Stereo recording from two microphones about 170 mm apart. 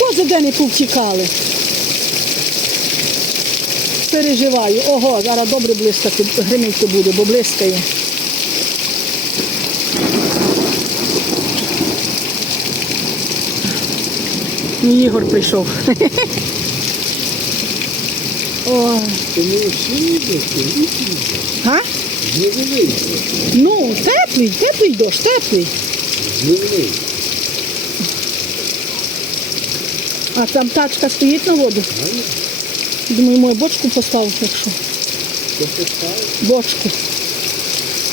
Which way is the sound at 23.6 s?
55° right (ahead or behind).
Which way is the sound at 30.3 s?
55° right (ahead or behind).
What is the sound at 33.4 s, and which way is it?
Speech, 45° right (ahead or behind).